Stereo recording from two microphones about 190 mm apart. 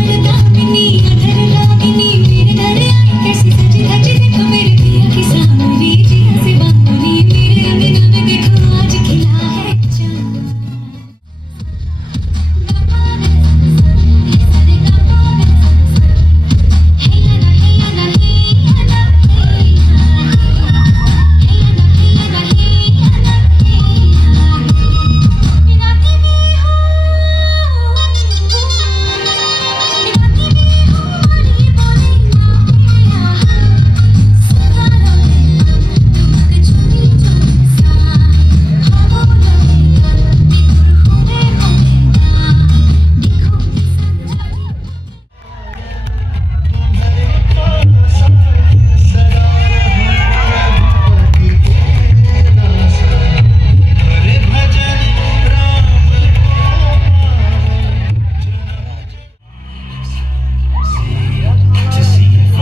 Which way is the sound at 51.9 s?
65° right (ahead or behind).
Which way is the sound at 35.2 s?
25° right (ahead or behind).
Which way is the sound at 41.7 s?
25° right (ahead or behind).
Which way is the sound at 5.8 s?
20° right (ahead or behind).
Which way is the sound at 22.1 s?
25° right (ahead or behind).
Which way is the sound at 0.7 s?
25° right (ahead or behind).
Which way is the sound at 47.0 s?
65° right (ahead or behind).